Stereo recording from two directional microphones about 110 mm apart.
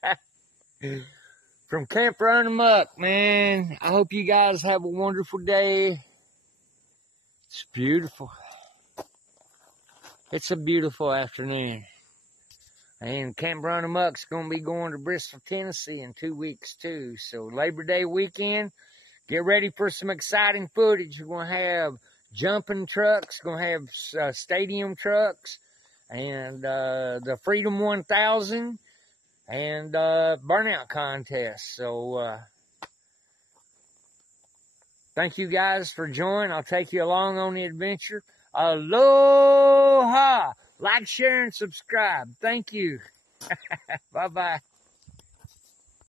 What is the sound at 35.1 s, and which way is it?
Speech, 30° right (ahead or behind).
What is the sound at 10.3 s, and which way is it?
Speech, 55° right (ahead or behind).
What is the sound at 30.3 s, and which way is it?
Speech, 30° right (ahead or behind).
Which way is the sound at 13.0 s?
25° right (ahead or behind).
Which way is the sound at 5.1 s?
35° right (ahead or behind).